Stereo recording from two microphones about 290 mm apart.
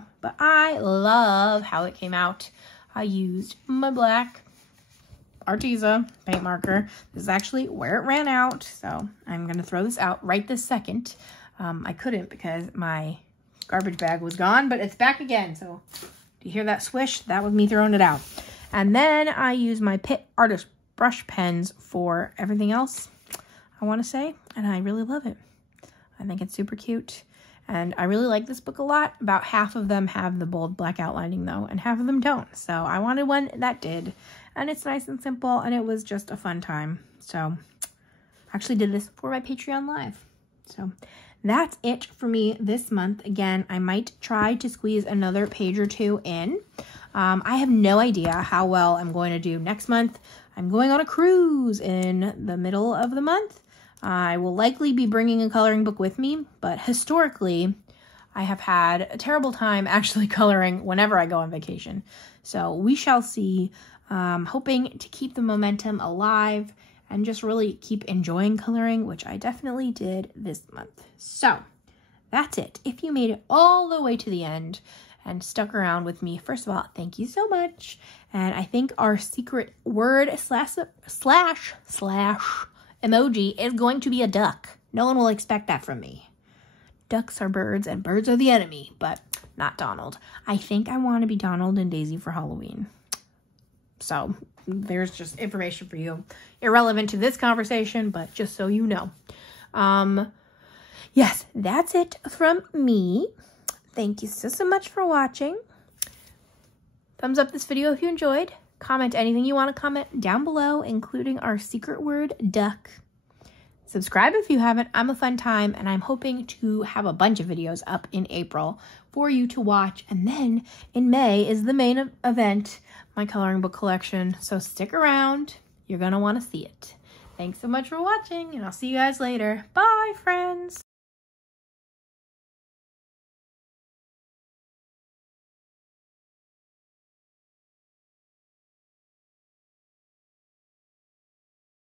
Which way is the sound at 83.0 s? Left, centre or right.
Centre.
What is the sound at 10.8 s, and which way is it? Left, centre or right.
A woman's voice, centre.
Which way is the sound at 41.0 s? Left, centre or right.
Centre.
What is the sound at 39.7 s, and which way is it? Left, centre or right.
Speech, centre.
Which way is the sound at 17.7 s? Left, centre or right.
Left.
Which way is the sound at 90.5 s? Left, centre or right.
Centre.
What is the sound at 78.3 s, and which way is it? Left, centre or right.
Speech, left.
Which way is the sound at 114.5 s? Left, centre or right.
Centre.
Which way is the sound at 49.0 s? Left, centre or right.
Centre.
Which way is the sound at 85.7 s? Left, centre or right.
Left.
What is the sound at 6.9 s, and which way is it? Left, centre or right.
A woman's voice, centre.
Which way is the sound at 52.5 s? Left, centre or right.
Centre.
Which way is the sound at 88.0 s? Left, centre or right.
Left.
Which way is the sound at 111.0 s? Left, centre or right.
Centre.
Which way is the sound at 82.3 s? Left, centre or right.
Centre.